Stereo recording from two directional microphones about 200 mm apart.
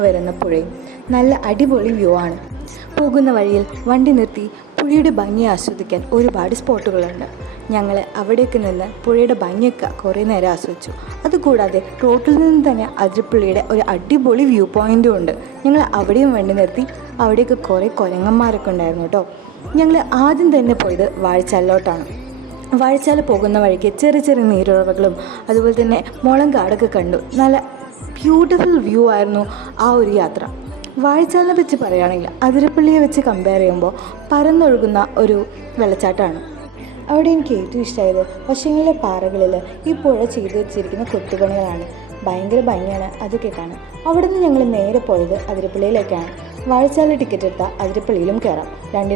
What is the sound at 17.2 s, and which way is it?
A woman's voice, 55° right (ahead or behind).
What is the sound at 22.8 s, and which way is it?
A woman's voice, 55° right (ahead or behind).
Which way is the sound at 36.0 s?
60° right (ahead or behind).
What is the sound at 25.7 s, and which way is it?
A woman's voice, 55° right (ahead or behind).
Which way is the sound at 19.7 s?
55° right (ahead or behind).